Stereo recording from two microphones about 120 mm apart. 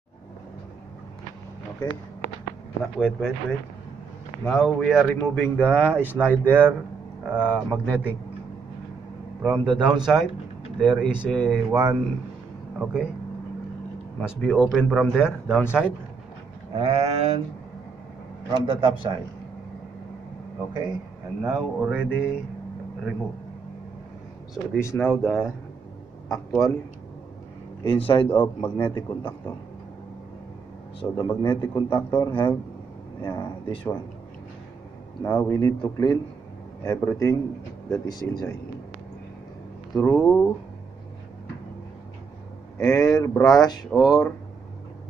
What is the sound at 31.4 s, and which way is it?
A man's voice, 35° left (ahead or behind).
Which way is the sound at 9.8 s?
5° right (ahead or behind).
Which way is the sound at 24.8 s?
20° left (ahead or behind).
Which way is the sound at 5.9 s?
15° right (ahead or behind).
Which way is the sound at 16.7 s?
55° right (ahead or behind).